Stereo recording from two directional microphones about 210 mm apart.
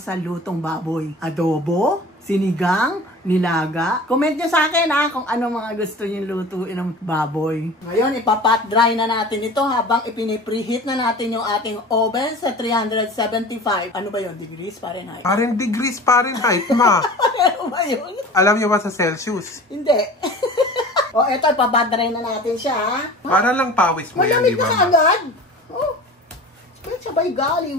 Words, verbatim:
sa lutong baboy. Adobo, sinigang, nilaga. Comment nyo sa akin ha kung ano mga gusto nyo lutuin ng baboy. Ngayon, ipapat dry na natin ito habang ipinipreheat na natin yung ating oven sa three seventy-five. Ano ba yun? Degrees Fahrenheit? Parang degrees Fahrenheit, ma. Ano ba yun? Alam nyo ba sa Celsius? Hindi. O, eto, ipapat dry na natin siya ha. Para lang pawis mo yan, di ba? Malamig na agad. Oh, sabay galing.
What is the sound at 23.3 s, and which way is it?
Speech, 5° left (ahead or behind).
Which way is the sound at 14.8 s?
15° left (ahead or behind).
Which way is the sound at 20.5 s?
20° left (ahead or behind).